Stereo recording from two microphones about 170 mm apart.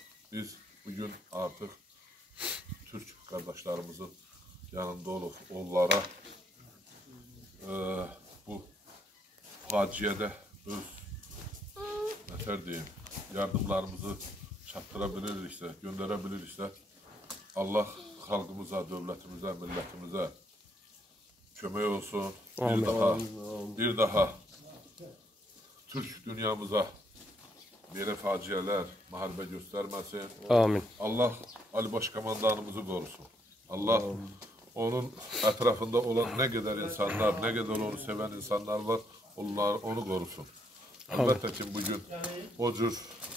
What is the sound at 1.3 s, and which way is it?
Speech, 15° right (ahead or behind).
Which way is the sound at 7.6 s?
10° right (ahead or behind).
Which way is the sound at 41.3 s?
25° right (ahead or behind).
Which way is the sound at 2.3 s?
5° right (ahead or behind).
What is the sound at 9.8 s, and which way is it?
Speech, 10° right (ahead or behind).